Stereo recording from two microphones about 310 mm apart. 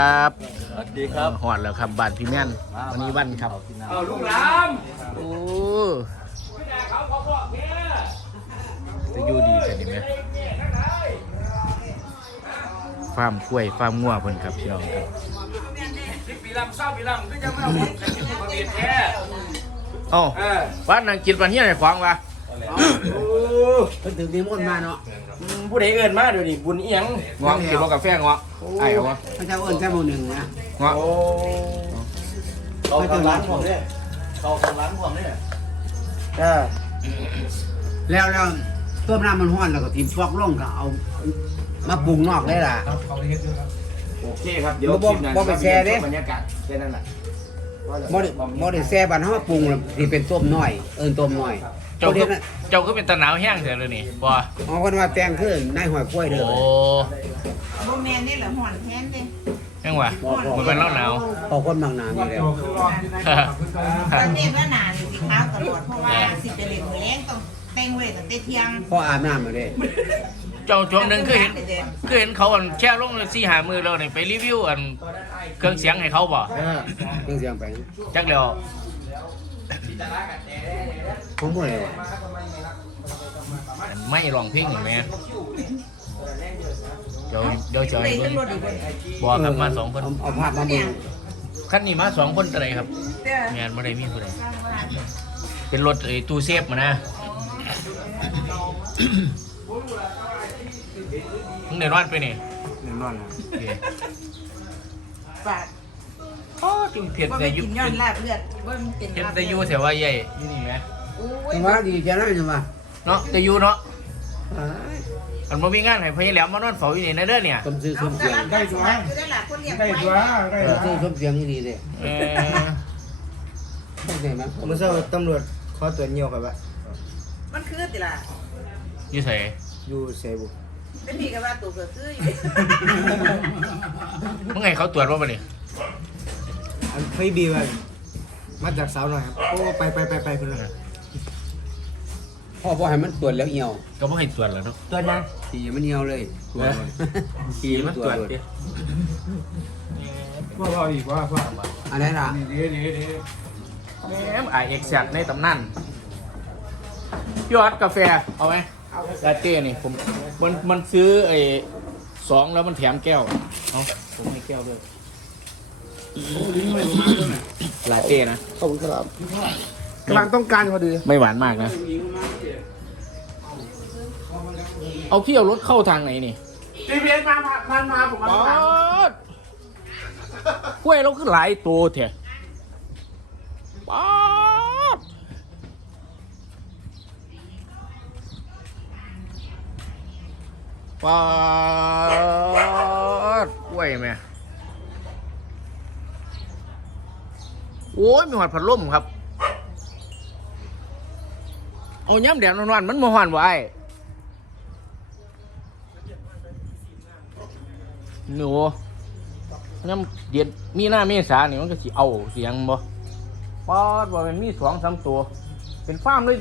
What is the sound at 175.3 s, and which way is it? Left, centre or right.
Speech, centre.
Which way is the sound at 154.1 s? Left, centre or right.
Centre.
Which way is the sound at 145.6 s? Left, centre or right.
Centre.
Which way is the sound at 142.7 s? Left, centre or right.
Centre.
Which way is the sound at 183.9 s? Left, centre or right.
Centre.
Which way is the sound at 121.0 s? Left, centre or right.
Centre.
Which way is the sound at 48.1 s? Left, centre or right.
Centre.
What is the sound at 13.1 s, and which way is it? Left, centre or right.
A man's voice, centre.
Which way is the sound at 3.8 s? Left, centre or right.
Centre.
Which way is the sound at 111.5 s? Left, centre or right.
Centre.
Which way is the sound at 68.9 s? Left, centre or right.
Centre.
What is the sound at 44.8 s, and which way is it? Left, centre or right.
A man's voice, centre.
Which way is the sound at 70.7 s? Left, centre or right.
Centre.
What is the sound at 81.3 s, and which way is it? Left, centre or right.
Speech, centre.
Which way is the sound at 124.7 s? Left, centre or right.
Right.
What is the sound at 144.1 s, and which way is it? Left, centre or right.
Speech, centre.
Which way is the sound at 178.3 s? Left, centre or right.
Right.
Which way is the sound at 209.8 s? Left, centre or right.
Centre.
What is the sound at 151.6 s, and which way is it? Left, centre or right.
Music, centre.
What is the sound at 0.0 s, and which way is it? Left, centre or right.
A man's voice, centre.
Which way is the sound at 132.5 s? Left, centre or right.
Centre.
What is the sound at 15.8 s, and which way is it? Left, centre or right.
Speech, centre.